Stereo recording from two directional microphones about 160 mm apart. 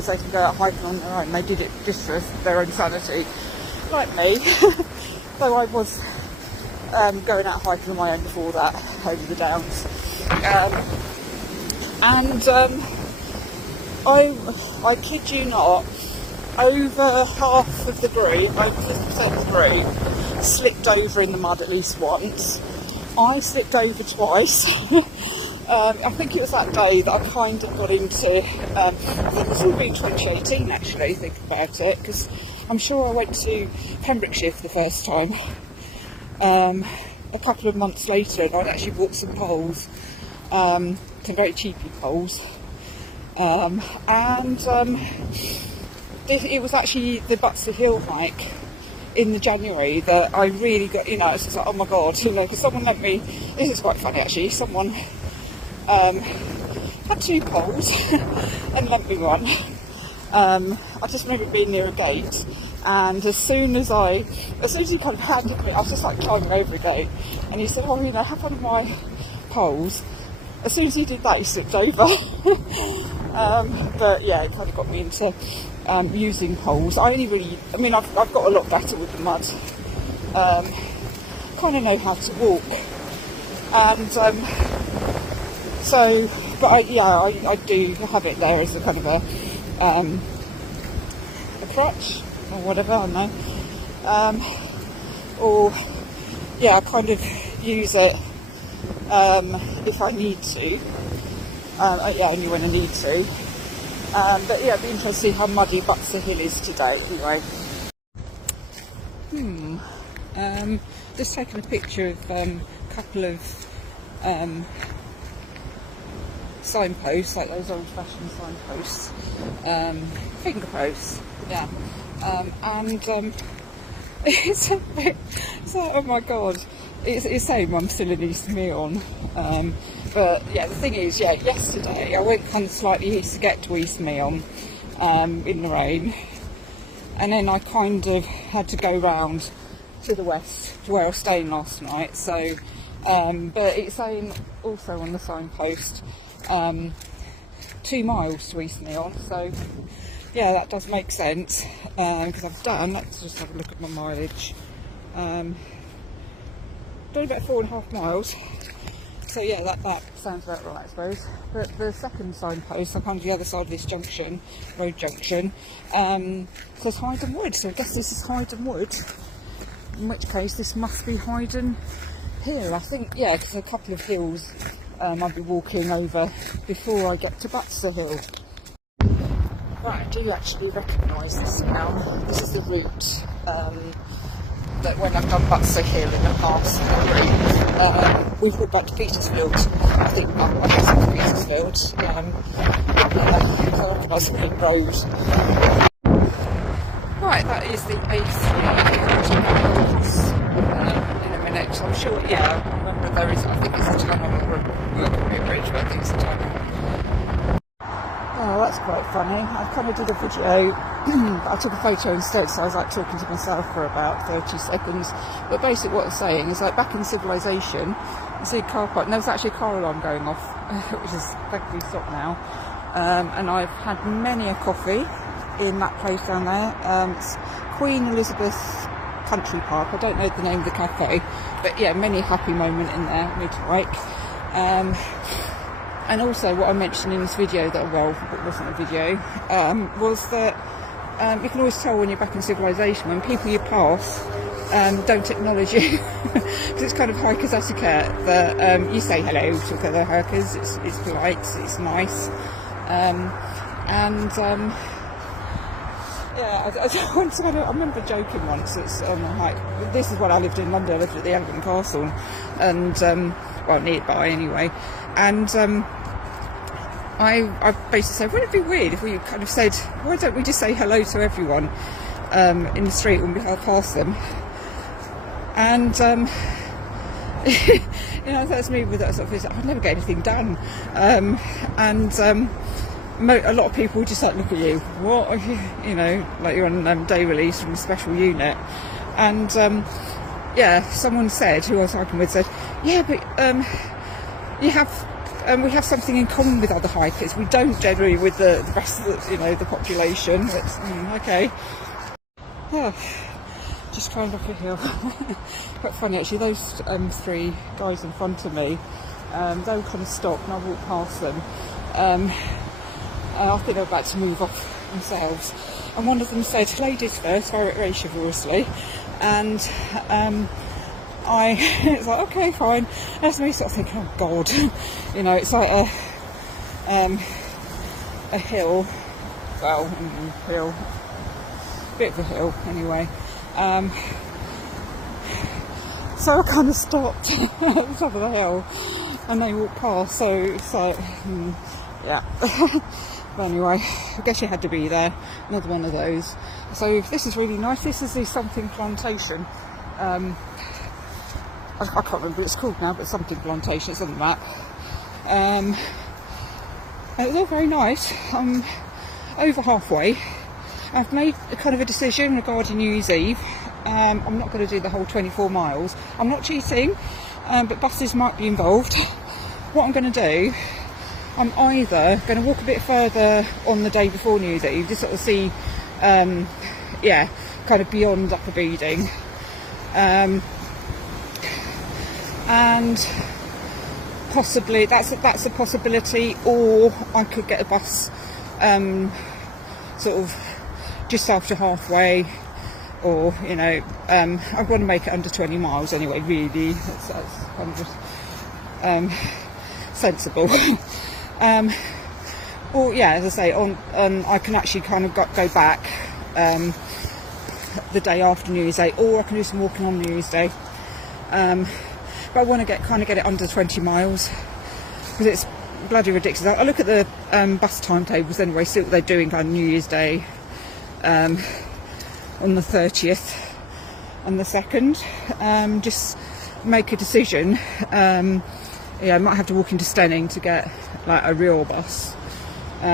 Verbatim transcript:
So they can go out hiking on their own. They did it just for their own sanity, like me. Though I was um, going out hiking on my own before that, over the downs. Um, and um, I, I kid you not, over half of the group, over fifty percent of the group, slipped over in the mud at least once. I slipped over twice. um, I think it was that day that I kind of got into, um, I think this would be in twenty eighteen actually, think about it, because I'm sure I went to Pembrokeshire for the first time um, a couple of months later, and I'd actually bought some poles, um, some very cheapy poles, um, and um, it, it was actually the Butsley Hill hike in the January that I really got, you know, it's just like, oh my god, you know, because someone let me, this is quite funny actually, someone um, had two poles and lent me one. Um, I just remember being near a gate, and as soon as I, as soon as he kind of handed me, I was just like climbing over a gate, and he said, oh, you know, have one of my poles. As soon as he did that, he slipped over. um, but yeah, it kind of got me into um, using poles. I only really, I mean, I've, I've got a lot better with the mud. Um, kind of know how to walk, and um, so, but I, yeah, I, I do have it there as a kind of a um, a crutch or whatever, I don't know, um, or yeah, I kind of use it um, if I need to. Uh, yeah, only when I need to. Um, but yeah, it'd be interesting to see how muddy Butsley Hill is today. Anyway, hmm. Um, just taking a picture of um, a couple of um, signposts, like those old-fashioned signposts, um, finger posts, yeah, um, and um, it's a bit, it's like, oh my god, it's, it's saying I'm still in East Meon, um, but yeah, the thing is, yeah, yesterday I went kind of slightly east to get to East Meon, um, in the rain, and then I kind of had to go round to the west to where I was staying last night, so, um, but it's saying also on the signpost, um, two miles to East Meon, so yeah, that does make sense, because um, I've done, let's just have a look at my mileage, um, done about four and a half miles, so yeah, that, that sounds about right, I suppose. But the second signpost, I'm on the other side of this junction, road junction, um, says Hyden Wood, so I guess this is Hyden Wood, in which case this must be Hyden Hill, I think, yeah, because a couple of hills um, I'll be walking over before I get to Butsley Hill. Right, I do actually recognise this now. This is the route um, that when I've done Butsley Hill in the past, um, we've walked back to Petersfield. I think I guess it's Petersfield. Um, yeah, I recognise the main road. Right, that is the A three. Um, in a minute, so I'm sure, yeah, I remember there is, I think it's a tunnel or a bridge, but I think it's a tunnel. Oh, that's quite funny. I kind of did a video, I took a photo instead, so I was like talking to myself for about thirty seconds. But basically what I was saying is, like, back in civilization, you see a car park, and there was actually a car alarm going off, which is thankfully stopped now. Um, and I've had many a coffee in that place down there. Um, it's Queen Elizabeth Country Park. I don't know the name of the cafe, but yeah, many a happy moment in there, mid-hike. Um, And also what I mentioned in this video, that, well, it wasn't a video, um, was that um, you can always tell when you're back in civilization, when people you pass um, don't acknowledge you. Because it's kind of hikers etiquette that um, you say hello to fellow hikers, it's, it's polite, it's nice. Um, and um, yeah, I, I, once I, I remember joking once that's on a hike. This is when I lived in London. I lived at the Elephant Castle, and um, well, nearby anyway. And um, I, I basically said, wouldn't it be weird if we kind of said, why don't we just say hello to everyone um, in the street when we pass them? And um, you know, that's me with that sort of thing. I'd never get anything done. Um, and um, a lot of people would just like look at you, what are you, you know, like you're on um, day release from a special unit. And um, yeah, someone said, who I was hiking with, said, yeah, but um, you have, um, we have something in common with other hikers. We don't generally with the, the rest of the, you know, the population. It's, mm, okay. Oh, just climbed up a hill. Quite funny actually, those um, three guys in front of me, um, they all kind of stopped and I walked past them. Um, uh, I think they were about to move off themselves. And one of them said, ladies first, very chivalrously. And um, I was like, okay, fine. That's me sort of thinking, oh God, you know, it's like a um, a hill, well, a hill, a bit of a hill anyway. Um, so I kind of stopped at the top of the hill, and they walked past. So it's like, hmm, yeah. But anyway, I guess you had to be there. Another one of those. So this is really nice. This is the something plantation. Um, I, I can't remember what it's called now, but something plantation. It's on the map. Um, it's all very nice. I'm over halfway. I've made a kind of a decision regarding New Year's Eve. Um, I'm not going to do the whole twenty-four miles. I'm not cheating, um, but buses might be involved. What I'm going to do, I'm either going to walk a bit further on the day before New Year's Eve, just sort of see, um, yeah, kind of beyond Upper Beeding. Um, and possibly, that's a, that's a possibility, or I could get a bus um, sort of just after halfway, or, you know, um, I want to make it under twenty miles anyway, really. That's, that's kind of just um, sensible. um, or, yeah, as I say, on, um, I can actually kind of go, go back um, the day after New Year's Day, or I can do some walking on New Year's Day. Um, but I want to get kind of get it under twenty miles, because it's bloody ridiculous. I look at the um, bus timetables anyway, see what they're doing on New Year's Day. Um, on the thirtieth and the second, um, just make a decision. Um, yeah, I might have to walk into Stenning to get like a real bus.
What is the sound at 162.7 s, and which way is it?
Speech, 30° left (ahead or behind).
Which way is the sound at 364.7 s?
Centre (ahead or behind).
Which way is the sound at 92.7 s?
30° left (ahead or behind).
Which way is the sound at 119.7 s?
40° left (ahead or behind).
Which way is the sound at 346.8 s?
30° left (ahead or behind).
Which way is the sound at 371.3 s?
55° left (ahead or behind).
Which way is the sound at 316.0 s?
30° left (ahead or behind).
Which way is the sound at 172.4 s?
20° left (ahead or behind).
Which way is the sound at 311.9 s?
35° left (ahead or behind).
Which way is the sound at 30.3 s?
45° left (ahead or behind).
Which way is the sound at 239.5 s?
30° left (ahead or behind).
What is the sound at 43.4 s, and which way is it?
Speech, 35° left (ahead or behind).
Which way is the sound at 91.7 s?
45° left (ahead or behind).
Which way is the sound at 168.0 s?
20° left (ahead or behind).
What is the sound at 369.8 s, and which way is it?
Speech, 50° left (ahead or behind).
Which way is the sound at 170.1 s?
20° left (ahead or behind).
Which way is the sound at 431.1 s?
90° left.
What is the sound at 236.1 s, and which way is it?
Speech, 45° left (ahead or behind).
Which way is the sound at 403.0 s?
50° left (ahead or behind).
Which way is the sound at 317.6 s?
45° left (ahead or behind).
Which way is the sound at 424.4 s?
45° left (ahead or behind).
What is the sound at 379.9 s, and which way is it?
Speech, 55° left (ahead or behind).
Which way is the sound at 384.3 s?
50° left (ahead or behind).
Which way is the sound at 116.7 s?
40° left (ahead or behind).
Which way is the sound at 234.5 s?
40° left (ahead or behind).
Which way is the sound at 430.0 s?
70° left (ahead or behind).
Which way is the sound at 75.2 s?
40° left (ahead or behind).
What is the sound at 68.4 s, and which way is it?
Speech, 35° left (ahead or behind).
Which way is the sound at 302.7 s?
40° left (ahead or behind).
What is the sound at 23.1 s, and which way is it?
Speech, 35° left (ahead or behind).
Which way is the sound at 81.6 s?
40° left (ahead or behind).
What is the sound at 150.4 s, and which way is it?
Speech, 40° left (ahead or behind).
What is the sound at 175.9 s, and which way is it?
Speech, 25° left (ahead or behind).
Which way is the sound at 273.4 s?
60° left (ahead or behind).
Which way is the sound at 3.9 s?
30° left (ahead or behind).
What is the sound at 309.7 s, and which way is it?
Speech, 25° left (ahead or behind).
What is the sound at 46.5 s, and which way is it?
Speech, 30° left (ahead or behind).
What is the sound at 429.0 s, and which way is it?
Speech, 90° left.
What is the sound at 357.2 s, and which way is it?
Speech, 40° left (ahead or behind).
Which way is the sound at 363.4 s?
45° left (ahead or behind).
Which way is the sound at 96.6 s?
35° left (ahead or behind).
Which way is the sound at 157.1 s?
55° left (ahead or behind).